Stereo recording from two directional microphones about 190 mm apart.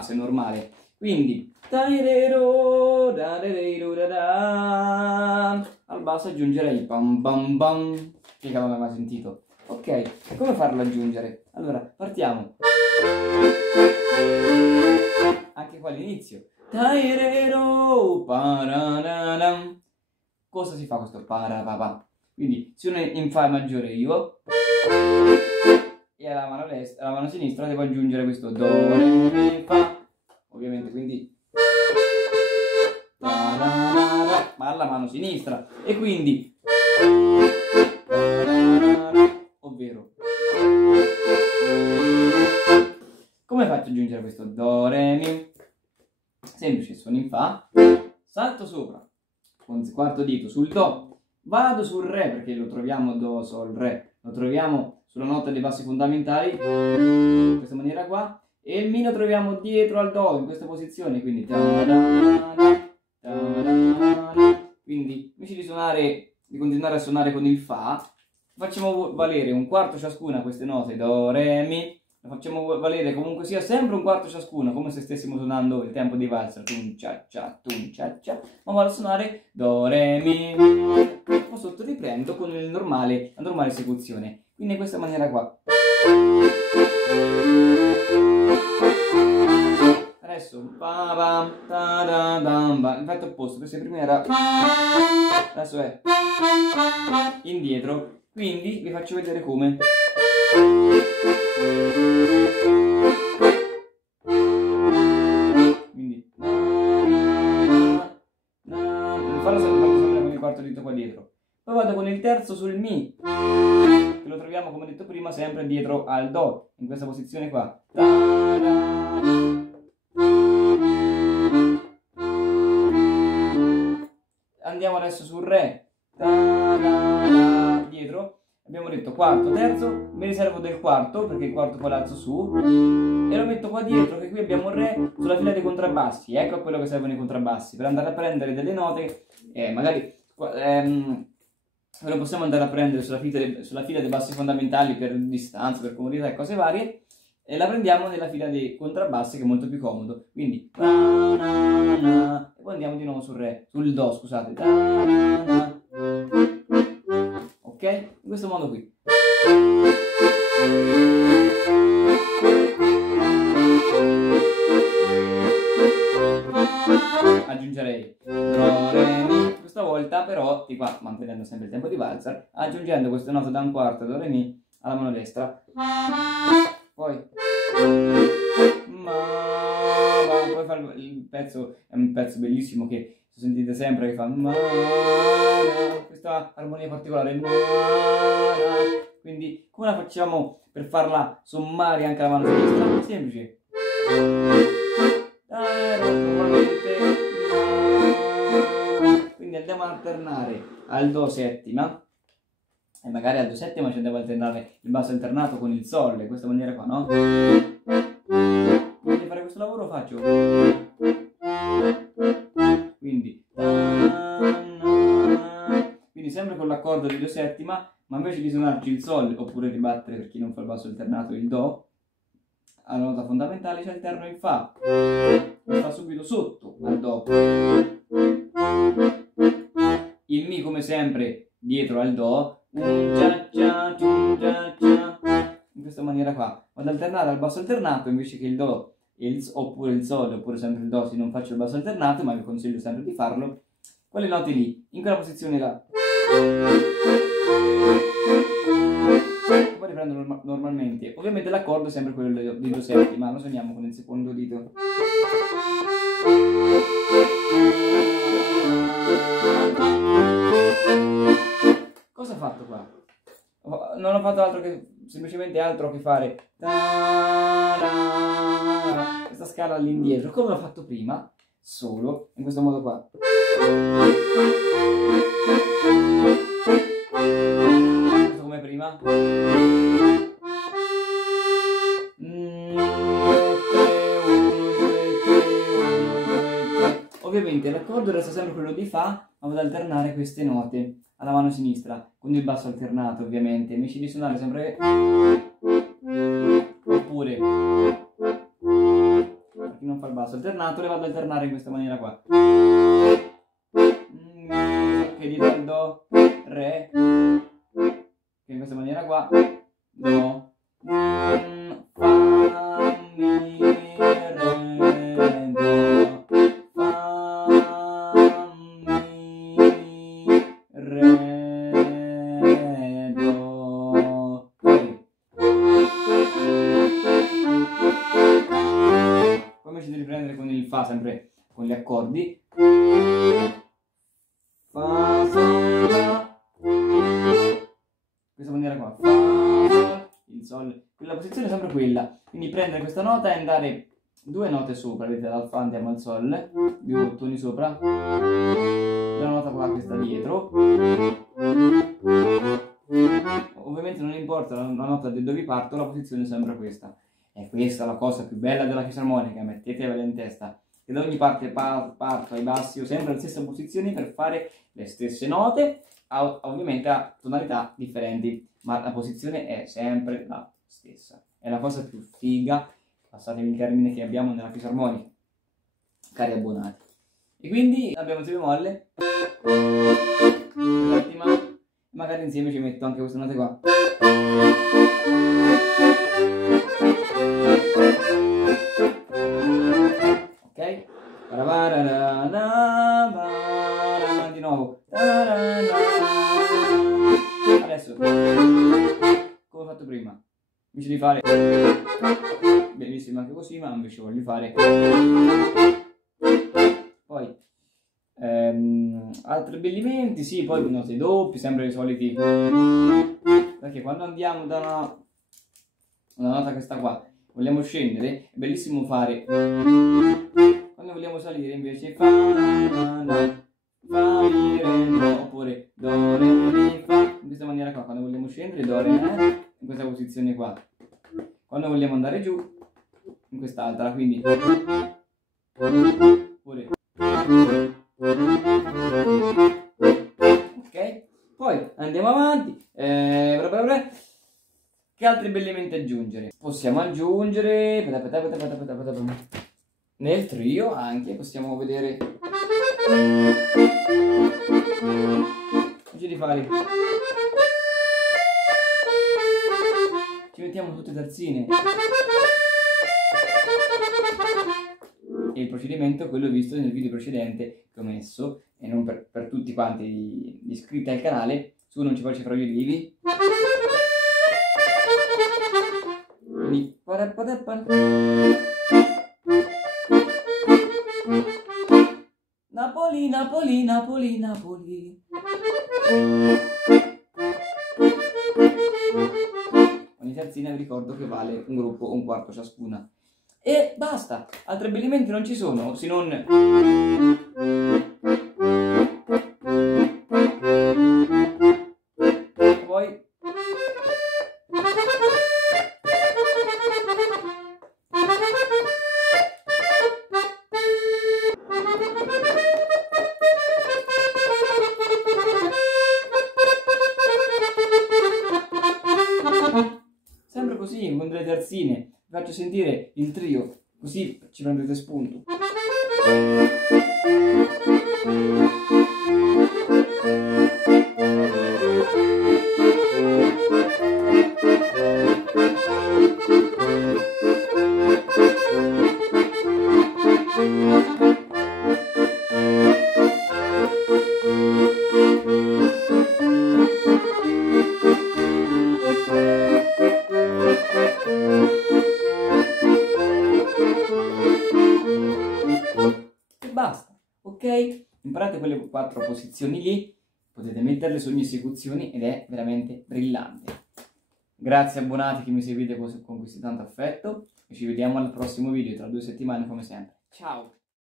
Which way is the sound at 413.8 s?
10° right (ahead or behind).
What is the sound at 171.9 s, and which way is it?
Speech, 10° right (ahead or behind).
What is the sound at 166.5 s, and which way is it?
Accordion, 30° right (ahead or behind).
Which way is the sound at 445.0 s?
10° right (ahead or behind).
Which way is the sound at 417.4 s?
10° right (ahead or behind).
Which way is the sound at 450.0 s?
10° right (ahead or behind).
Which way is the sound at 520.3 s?
10° right (ahead or behind).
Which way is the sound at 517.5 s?
35° right (ahead or behind).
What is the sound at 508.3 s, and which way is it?
Accordion, 35° right (ahead or behind).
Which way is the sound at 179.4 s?
10° right (ahead or behind).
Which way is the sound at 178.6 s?
10° right (ahead or behind).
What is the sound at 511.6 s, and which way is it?
Accordion, 35° right (ahead or behind).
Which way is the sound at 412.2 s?
5° left (ahead or behind).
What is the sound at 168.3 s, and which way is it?
Accordion, centre (ahead or behind).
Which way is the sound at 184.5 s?
30° right (ahead or behind).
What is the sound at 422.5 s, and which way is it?
Accordion, centre (ahead or behind).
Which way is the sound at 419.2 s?
Centre (ahead or behind).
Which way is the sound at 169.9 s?
10° right (ahead or behind).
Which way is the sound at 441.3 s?
15° right (ahead or behind).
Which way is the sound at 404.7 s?
5° left (ahead or behind).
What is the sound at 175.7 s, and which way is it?
Accordion, 30° right (ahead or behind).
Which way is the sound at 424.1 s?
Centre (ahead or behind).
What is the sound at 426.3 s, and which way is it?
Accordion, 10° right (ahead or behind).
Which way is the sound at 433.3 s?
10° right (ahead or behind).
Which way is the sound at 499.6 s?
5° left (ahead or behind).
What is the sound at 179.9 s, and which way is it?
Accordion, 35° right (ahead or behind).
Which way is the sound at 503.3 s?
35° right (ahead or behind).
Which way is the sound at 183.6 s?
10° right (ahead or behind).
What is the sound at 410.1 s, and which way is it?
Speech, 15° right (ahead or behind).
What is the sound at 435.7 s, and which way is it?
Accordion, centre (ahead or behind).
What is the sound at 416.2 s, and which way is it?
Speech, 10° right (ahead or behind).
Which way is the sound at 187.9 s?
10° right (ahead or behind).